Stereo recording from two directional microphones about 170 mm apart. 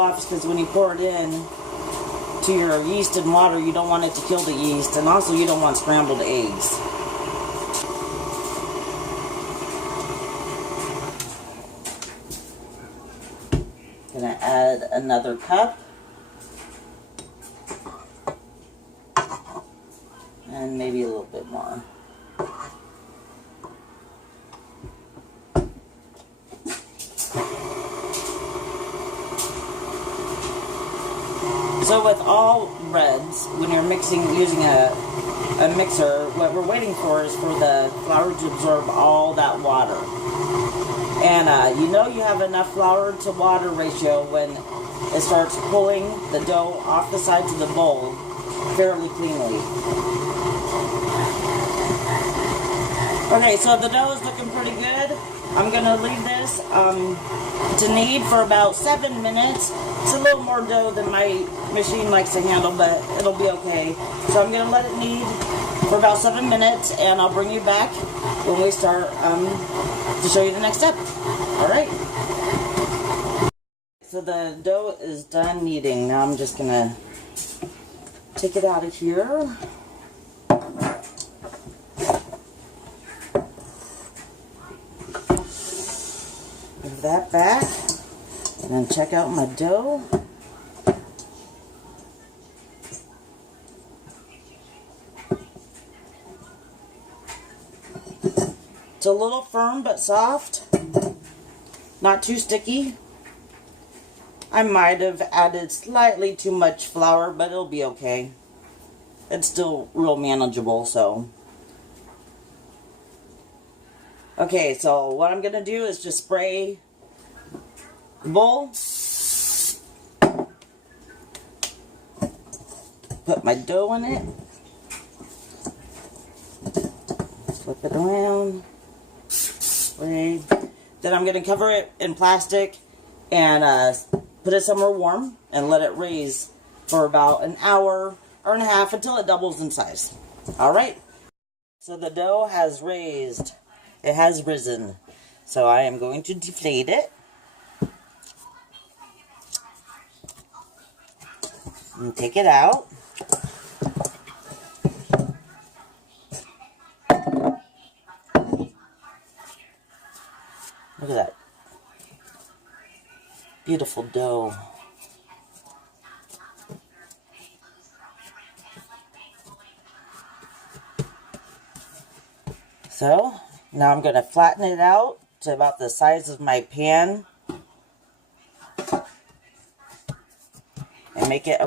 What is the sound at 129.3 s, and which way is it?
Spray, centre (ahead or behind).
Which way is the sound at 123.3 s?
30° right (ahead or behind).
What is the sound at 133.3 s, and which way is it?
Speech, 25° right (ahead or behind).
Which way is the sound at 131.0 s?
30° right (ahead or behind).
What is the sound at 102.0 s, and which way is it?
A woman's voice, 25° right (ahead or behind).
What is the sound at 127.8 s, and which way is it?
Speech, 30° right (ahead or behind).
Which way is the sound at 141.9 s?
40° right (ahead or behind).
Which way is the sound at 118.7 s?
Centre (ahead or behind).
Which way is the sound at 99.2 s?
30° right (ahead or behind).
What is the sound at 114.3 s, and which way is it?
Speech, 30° right (ahead or behind).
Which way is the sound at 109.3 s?
30° right (ahead or behind).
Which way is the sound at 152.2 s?
45° right (ahead or behind).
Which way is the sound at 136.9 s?
30° right (ahead or behind).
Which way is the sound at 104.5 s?
30° right (ahead or behind).